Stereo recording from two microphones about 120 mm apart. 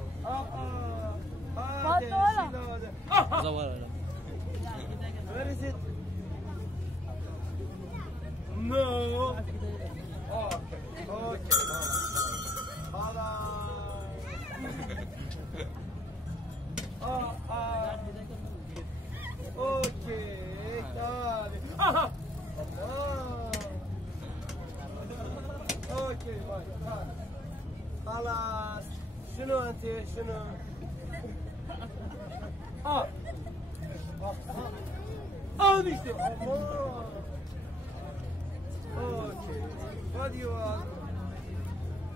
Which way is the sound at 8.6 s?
15° right (ahead or behind).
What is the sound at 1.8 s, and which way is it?
Vehicle, 25° right (ahead or behind).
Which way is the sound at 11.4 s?
30° right (ahead or behind).